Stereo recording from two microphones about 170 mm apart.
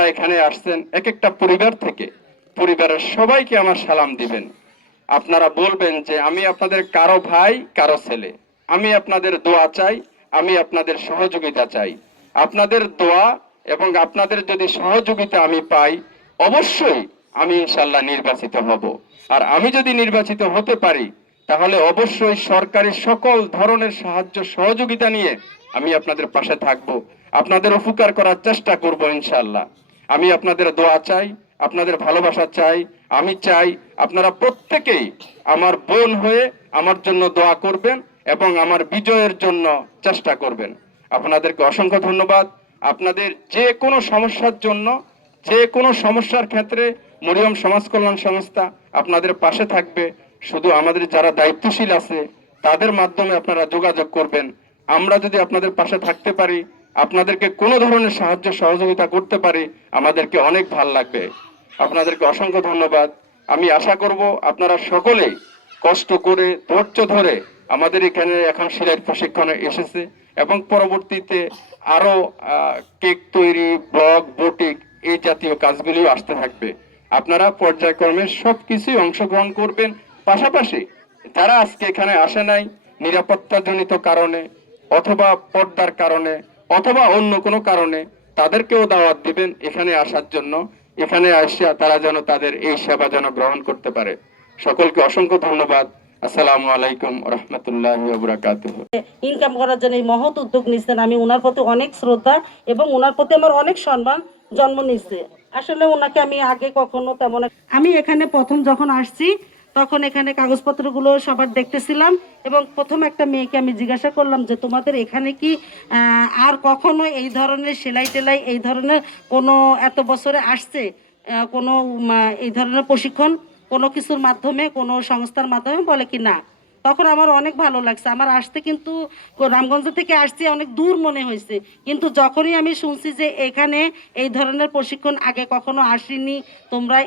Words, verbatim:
এখানে আসছেন এক একটা পরিবার থেকে, পরিবারের সবাইকে আমার সালাম দিবেন। আপনারা বলবেন যে আমি আপনাদের কারো ভাই কারো ছেলে, আমি আপনাদের দোয়া চাই, আমি আপনাদের সহযোগিতা চাই। আপনাদের দোয়া এবং আপনাদের যদি সহযোগিতা আমি পাই, অবশ্যই আমি ইনশাল্লাহ নির্বাচিত হব। আর আমি যদি নির্বাচিত হতে পারি তাহলে অবশ্যই সরকারি সকল ধরনের সাহায্য সহযোগিতা নিয়ে আমি আপনাদের পাশে থাকব, আপনাদের উপকার করার চেষ্টা করব ইনশাল্লাহ। আমি আপনাদের দোয়া চাই, আপনাদের ভালোবাসা চাই। আমি চাই আপনারা প্রত্যেকেই আমার বোন হয়ে আমার জন্য দোয়া করবেন এবং আমার বিজয়ের জন্য চেষ্টা করবেন। আপনাদেরকে অসংখ্য ধন্যবাদ। আপনাদের যে কোনো সমস্যার জন্য, যে কোনো সমস্যার ক্ষেত্রে মরিয়ম সমাজ কল্যাণ সংস্থা আপনাদের পাশে থাকবে। শুধু আমাদের যারা দায়িত্বশীল আছে তাদের মাধ্যমে আপনারা যোগাযোগ করবেন। আমরা যদি আপনাদের পাশে থাকতে পারি, আপনাদেরকে কোনো ধরনের সাহায্য সহযোগিতা করতে পারি, আমাদেরকে অনেক ভালো লাগবে। আপনাদেরকে অসংখ্য ধন্যবাদ। আমি আশা করব আপনারা সকলেই কষ্ট করে ধৈর্য ধরে আমাদের এখানে এখন সিলাইট প্রশিক্ষণে এসেছে এবং পরবর্তীতে আরো কেক তৈরি, ব্লগ, বুটিক এই জাতীয় কাজগুলিও আসতে থাকবে। আপনারা পর্যায়ক্রমে সবকিছুই অংশগ্রহণ করবেন। পাশাপাশি যারা আজকে এখানে আসে নাই নিরাপত্তাজনিত কারণে অথবা পর্দার কারণে অথবা অন্য কোনো কারণে, তাদেরকেও দাওয়াত দিবেন এখানে আসার জন্য। এখানে আসা তারা যেন তাদের এই সেবা যেন গ্রহণ করতে পারে। সকলকে অসংখ্য ধন্যবাদ। আসসালামু আলাইকুম ওয়া রাহমাতুল্লাহি ওয়া বারাকাতুহু। ইনকাম করার জন্য এই মহৎ উদ্যোগ নিচ্ছেন, আমি ওনার প্রতি অনেক শ্রদ্ধা এবং ওনার প্রতি আমার অনেক সম্মান জন্ম নিচ্ছে। আসলে ওনাকে আমি আগে কখনো তেমন, আমি এখানে প্রথম যখন আসছি তখন এখানে কাগজপত্রগুলো সবার দেখতেছিলাম এবং প্রথম একটা মেয়েকে আমি জিজ্ঞাসা করলাম যে তোমাদের এখানে কি আর কখনো এই ধরনের সেলাই টেলাই এই ধরনের কোনো এত বছরে আসছে কোনো এই ধরনের প্রশিক্ষণ কোনো কিছুর মাধ্যমে কোনো সংস্থার মাধ্যমে? বলে কি না। তখন আমার অনেক ভালো লাগছে। আমার আসতে কিন্তু রামগঞ্জ থেকে আসছি অনেক দূর মনে হয়েছে, কিন্তু যখনই আমি শুনছি যে এখানে এই ধরনের প্রশিক্ষণ আগে কখনো আসেনি তোমরা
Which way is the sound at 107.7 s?
55° left (ahead or behind).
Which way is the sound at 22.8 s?
55° left (ahead or behind).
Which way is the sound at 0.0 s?
55° left (ahead or behind).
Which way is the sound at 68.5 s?
55° left (ahead or behind).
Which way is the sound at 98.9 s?
35° left (ahead or behind).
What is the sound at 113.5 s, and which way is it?
A woman's voice, 45° left (ahead or behind).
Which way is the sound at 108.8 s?
50° left (ahead or behind).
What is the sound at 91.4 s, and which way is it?
A man's voice, 55° left (ahead or behind).